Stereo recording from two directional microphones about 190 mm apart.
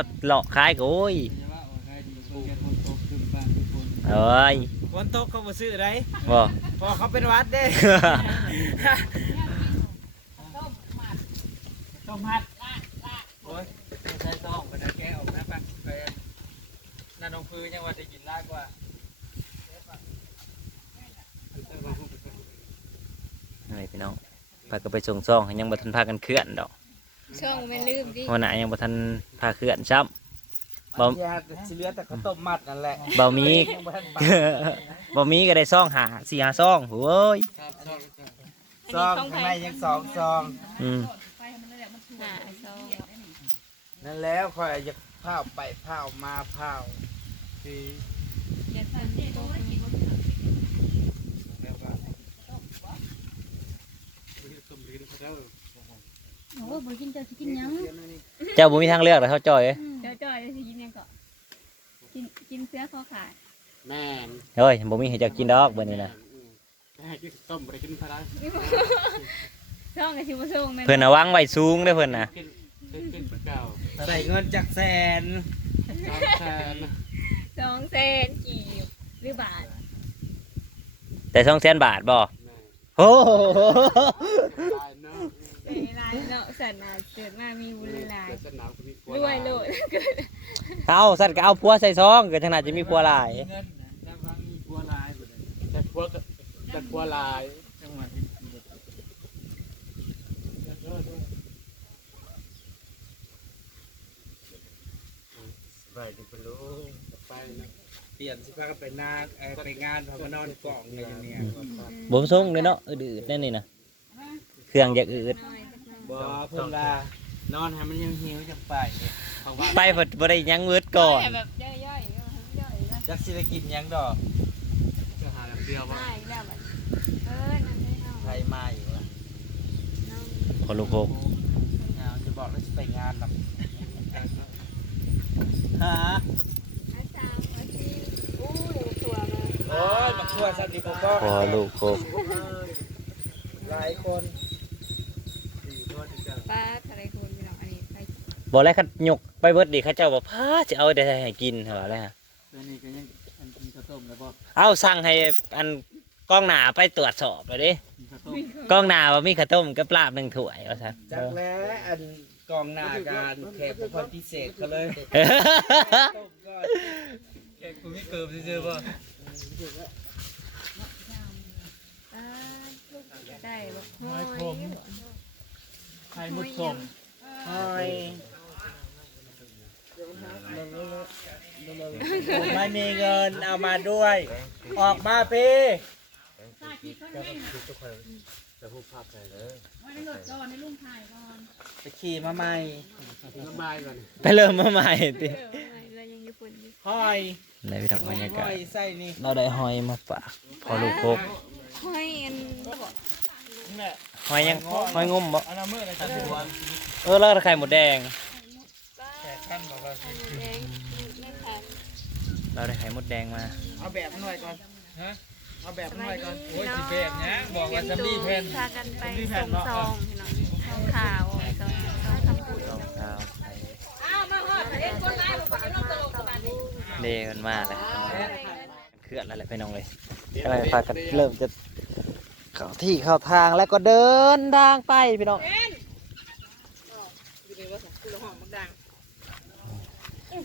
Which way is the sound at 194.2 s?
10° right (ahead or behind).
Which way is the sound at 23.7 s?
15° right (ahead or behind).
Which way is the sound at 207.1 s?
20° left (ahead or behind).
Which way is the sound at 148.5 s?
25° right (ahead or behind).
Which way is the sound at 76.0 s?
50° left (ahead or behind).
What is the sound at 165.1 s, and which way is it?
Speech, 30° right (ahead or behind).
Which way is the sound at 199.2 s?
25° left (ahead or behind).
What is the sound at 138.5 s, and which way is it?
Vehicle, 55° left (ahead or behind).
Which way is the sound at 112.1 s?
35° right (ahead or behind).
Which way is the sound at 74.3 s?
55° right (ahead or behind).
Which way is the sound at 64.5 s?
5° right (ahead or behind).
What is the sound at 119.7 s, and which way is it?
Speech, 15° right (ahead or behind).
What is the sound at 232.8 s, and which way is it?
Speech, 5° right (ahead or behind).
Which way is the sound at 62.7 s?
45° left (ahead or behind).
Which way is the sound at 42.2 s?
25° left (ahead or behind).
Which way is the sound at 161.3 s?
50° right (ahead or behind).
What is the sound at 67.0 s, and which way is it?
Speech, 35° left (ahead or behind).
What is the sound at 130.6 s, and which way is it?
Speech, 5° right (ahead or behind).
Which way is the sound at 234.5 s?
40° right (ahead or behind).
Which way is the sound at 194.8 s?
30° right (ahead or behind).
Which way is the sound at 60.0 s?
50° left (ahead or behind).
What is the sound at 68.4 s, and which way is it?
Speech, 50° left (ahead or behind).